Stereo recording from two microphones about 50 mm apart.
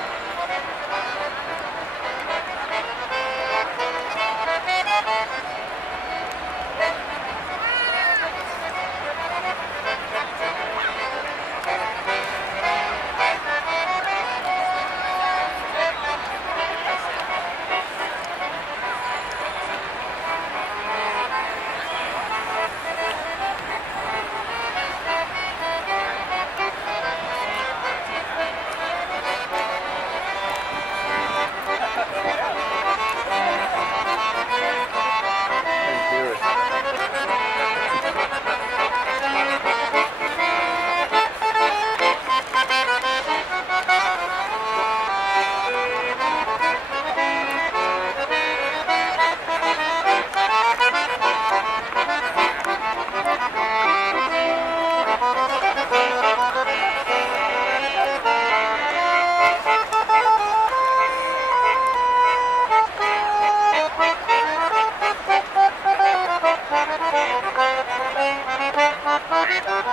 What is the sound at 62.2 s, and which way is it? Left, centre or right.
Accordion, centre.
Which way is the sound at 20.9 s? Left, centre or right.
Right.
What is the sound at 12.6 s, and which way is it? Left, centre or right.
Music, centre.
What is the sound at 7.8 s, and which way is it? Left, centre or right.
Run, right.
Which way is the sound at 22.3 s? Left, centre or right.
Right.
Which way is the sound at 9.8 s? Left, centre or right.
Centre.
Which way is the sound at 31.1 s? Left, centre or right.
Centre.